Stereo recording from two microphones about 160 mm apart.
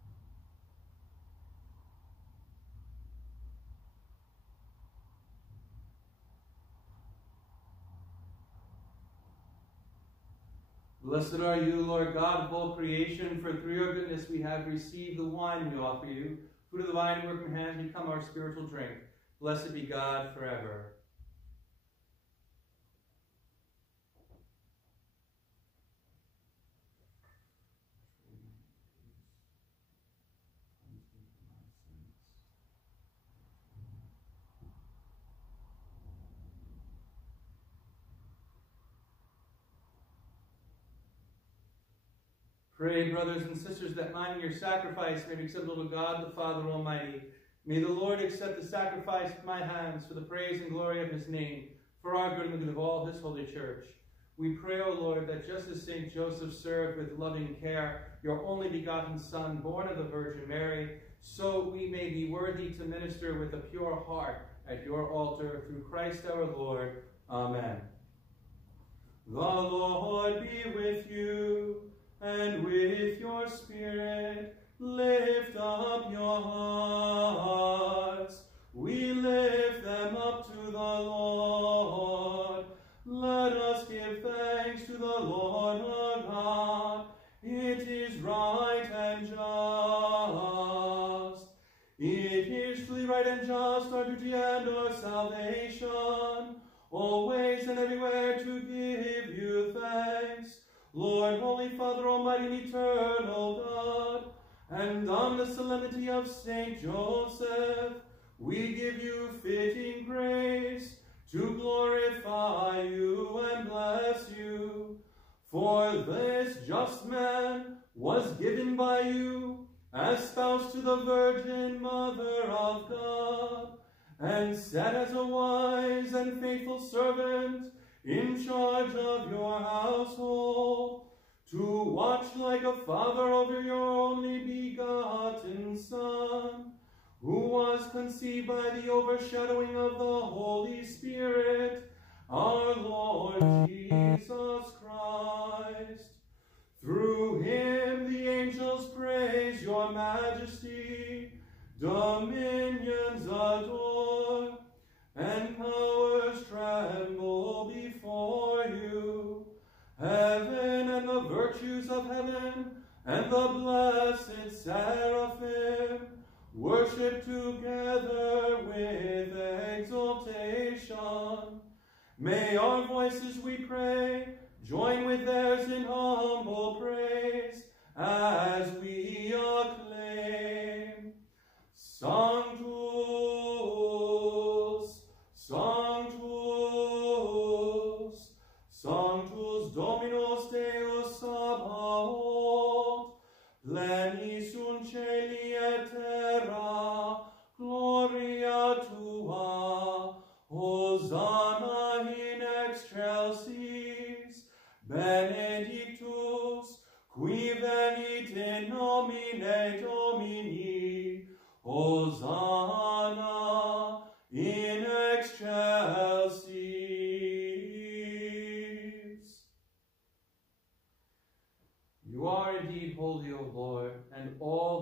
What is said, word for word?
Blessed are you, Lord God of all creation, for through your goodness we have received the wine we offer you. Fruit of the vine, work from hands, become our spiritual drink. Blessed be God forever. Pray, brothers and sisters, that mine and your sacrifice may be acceptable to God the Father Almighty. May the Lord accept the sacrifice of my hands for the praise and glory of his name, for our good and the good of all his holy church. We pray, O Lord, that just as Saint Joseph served with loving care your only begotten Son, born of the Virgin Mary, so we may be worthy to minister with a pure heart at your altar through Christ our Lord. Amen. The Lord be with you. And with your spirit, lift up your hearts. We lift them up to the Lord. Let us give thanks to the Lord our God. It is right and just. It is truly right and just, our duty and our salvation, always and everywhere to give you thanks, Lord, Holy Father, Almighty and Eternal God, and on the solemnity of Saint Joseph, we give you fitting grace to glorify you and bless you. For this just man was given by you as spouse to the Virgin Mother of God, and set as a wise and faithful servant in charge of your household, to watch like a father over your only begotten Son, who was conceived by the overshadowing of the Holy Spirit, our Lord Jesus Christ. Through him the angels praise your majesty, dominions adore, and powers tremble before you. Heaven and the virtues of heaven and the blessed seraphim worship together with exaltation. May our voices, we pray, join with theirs in humble praise as we acclaim. Sanctus, Sanctus, Sanctus Dominus Deus Sabaoth, plenis sunt caeli et terra, gloria tua, Hosanna in excelsis, benedictus, qui venit in nomine Domini, Hosanna in excelsis. You are indeed holy, O Lord, and all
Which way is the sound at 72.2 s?
15° left (ahead or behind).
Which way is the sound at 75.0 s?
15° left (ahead or behind).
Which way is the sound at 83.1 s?
15° left (ahead or behind).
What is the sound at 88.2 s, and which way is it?
Mantra, 15° left (ahead or behind).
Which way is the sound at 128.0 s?
15° left (ahead or behind).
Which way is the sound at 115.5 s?
15° left (ahead or behind).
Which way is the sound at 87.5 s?
15° left (ahead or behind).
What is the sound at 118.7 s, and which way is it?
Mantra, 15° left (ahead or behind).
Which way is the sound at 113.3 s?
15° left (ahead or behind).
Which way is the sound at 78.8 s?
15° left (ahead or behind).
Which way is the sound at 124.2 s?
15° left (ahead or behind).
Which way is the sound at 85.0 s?
15° left (ahead or behind).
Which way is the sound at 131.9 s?
15° left (ahead or behind).